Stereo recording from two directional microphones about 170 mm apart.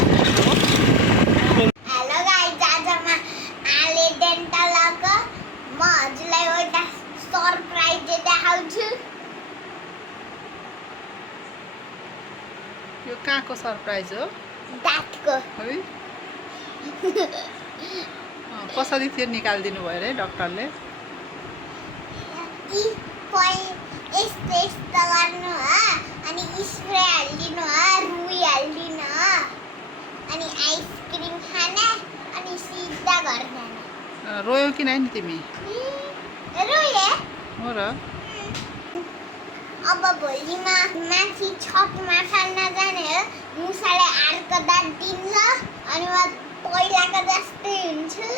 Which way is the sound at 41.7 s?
10° right (ahead or behind).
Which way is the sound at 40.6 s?
5° right (ahead or behind).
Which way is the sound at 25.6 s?
40° right (ahead or behind).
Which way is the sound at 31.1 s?
30° right (ahead or behind).